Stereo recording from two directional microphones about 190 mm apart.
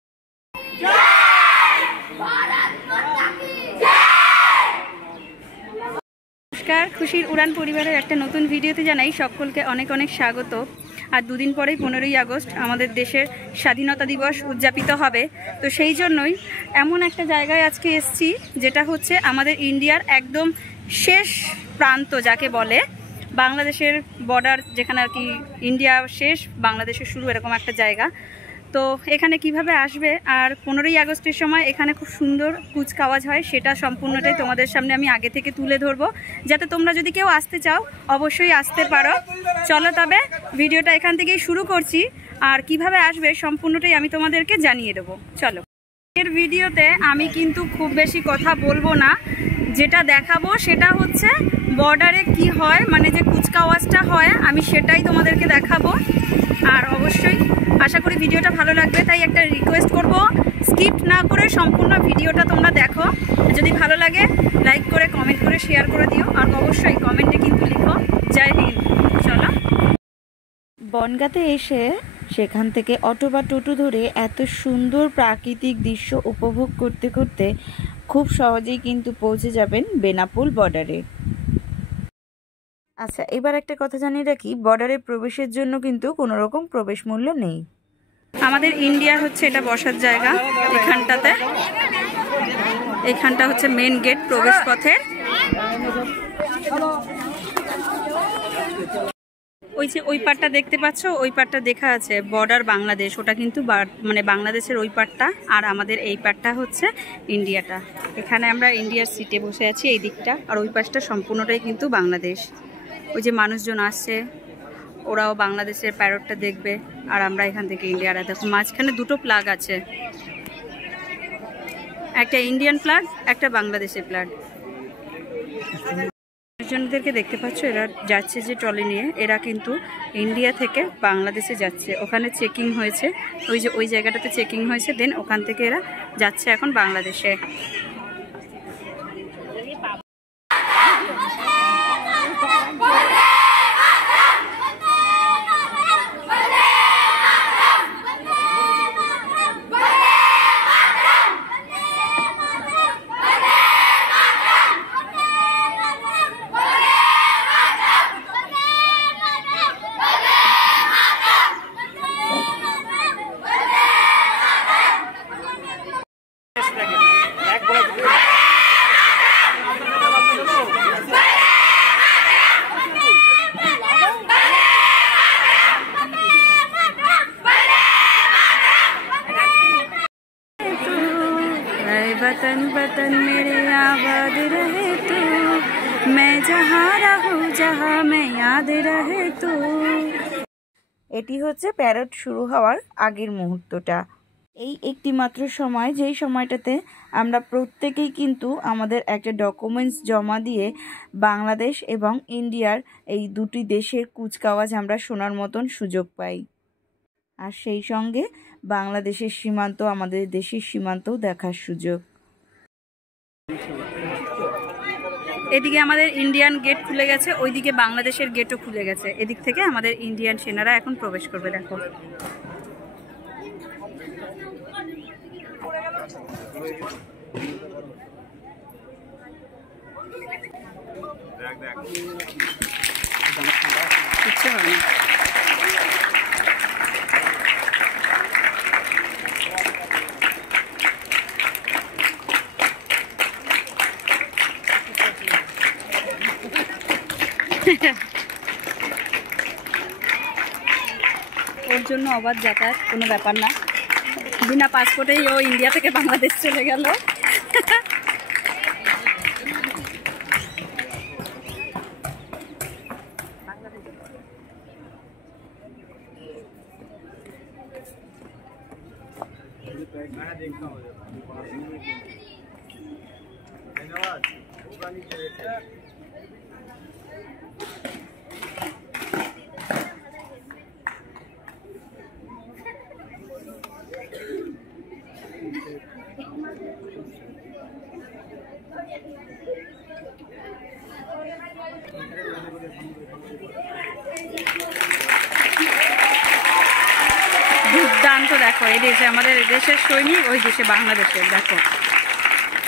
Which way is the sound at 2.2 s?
30° right (ahead or behind).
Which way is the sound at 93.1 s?
Centre (ahead or behind).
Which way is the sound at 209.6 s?
10° left (ahead or behind).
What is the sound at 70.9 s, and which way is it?
Speech, 30° left (ahead or behind).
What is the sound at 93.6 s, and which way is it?
Speech, centre (ahead or behind).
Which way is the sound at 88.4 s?
10° right (ahead or behind).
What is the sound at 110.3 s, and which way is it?
A woman's voice, 20° right (ahead or behind).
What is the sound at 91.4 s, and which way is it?
Speech, 30° right (ahead or behind).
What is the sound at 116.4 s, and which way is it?
Speech, 10° right (ahead or behind).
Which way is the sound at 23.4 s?
5° right (ahead or behind).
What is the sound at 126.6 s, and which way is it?
Speech, centre (ahead or behind).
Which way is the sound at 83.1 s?
20° left (ahead or behind).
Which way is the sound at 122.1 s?
Centre (ahead or behind).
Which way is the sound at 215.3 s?
10° right (ahead or behind).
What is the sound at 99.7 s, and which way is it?
Speech, centre (ahead or behind).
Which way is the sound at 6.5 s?
5° right (ahead or behind).